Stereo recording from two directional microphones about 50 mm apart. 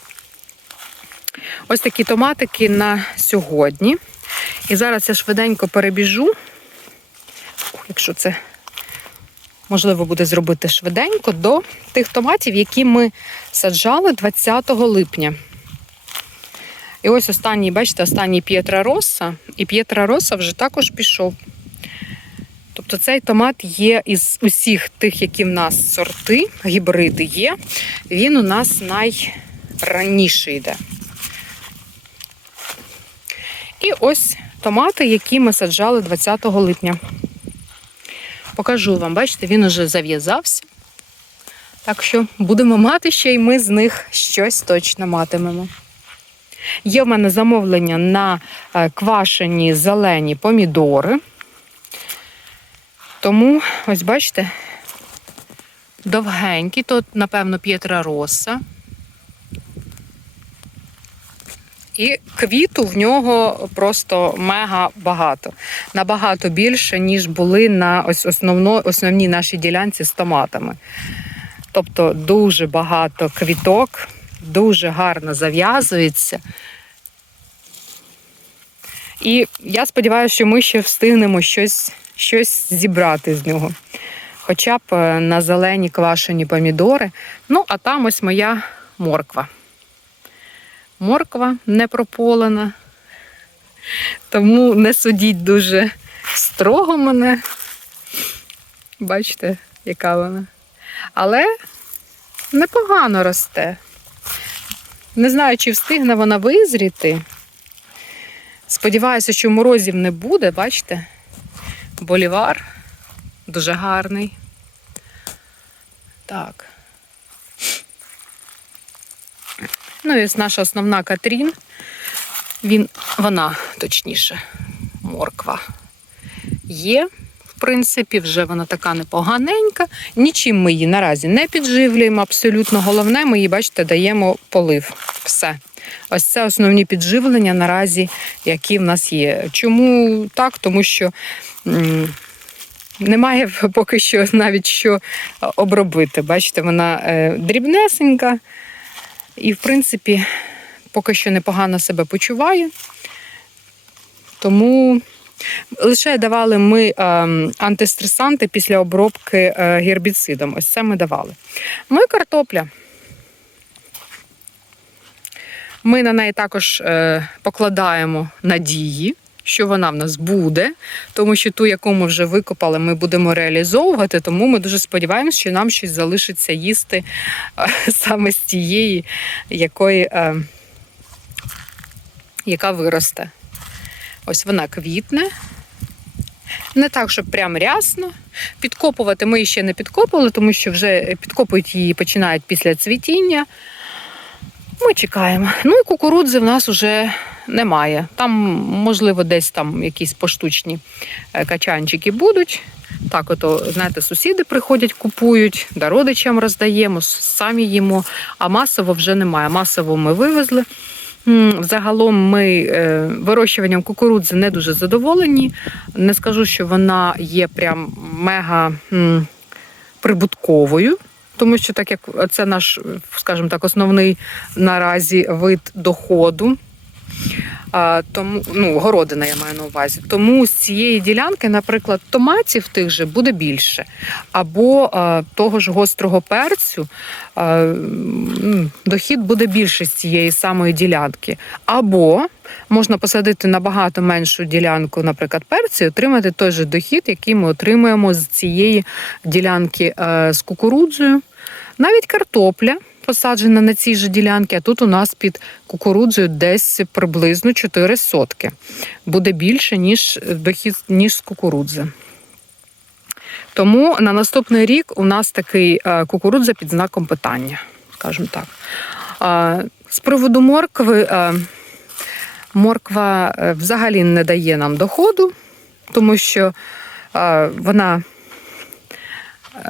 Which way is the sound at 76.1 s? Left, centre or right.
Centre.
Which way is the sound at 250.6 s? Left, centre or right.
Right.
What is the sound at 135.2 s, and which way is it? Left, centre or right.
Speech, centre.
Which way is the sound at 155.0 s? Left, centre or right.
Right.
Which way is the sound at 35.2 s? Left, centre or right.
Right.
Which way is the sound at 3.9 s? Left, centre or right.
Right.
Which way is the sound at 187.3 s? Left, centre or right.
Right.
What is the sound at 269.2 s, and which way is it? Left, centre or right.
Speech, right.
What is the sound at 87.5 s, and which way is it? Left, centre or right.
Speech, right.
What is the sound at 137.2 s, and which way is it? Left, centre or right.
Speech, right.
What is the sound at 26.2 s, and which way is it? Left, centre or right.
Speech, right.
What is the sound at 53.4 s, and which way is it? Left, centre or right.
Speech, right.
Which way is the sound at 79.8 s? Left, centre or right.
Right.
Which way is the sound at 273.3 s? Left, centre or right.
Right.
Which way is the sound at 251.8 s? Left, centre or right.
Right.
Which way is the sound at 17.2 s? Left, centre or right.
Right.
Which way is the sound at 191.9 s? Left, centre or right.
Right.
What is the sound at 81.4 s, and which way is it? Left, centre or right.
Speech, right.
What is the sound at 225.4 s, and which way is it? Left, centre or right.
Speech, right.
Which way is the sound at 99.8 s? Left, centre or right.
Right.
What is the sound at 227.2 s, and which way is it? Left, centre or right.
Speech, right.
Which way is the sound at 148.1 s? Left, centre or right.
Right.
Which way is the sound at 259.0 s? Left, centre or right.
Right.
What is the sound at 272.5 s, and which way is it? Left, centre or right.
Speech, right.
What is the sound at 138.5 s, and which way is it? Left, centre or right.
Speech, right.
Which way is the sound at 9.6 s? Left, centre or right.
Right.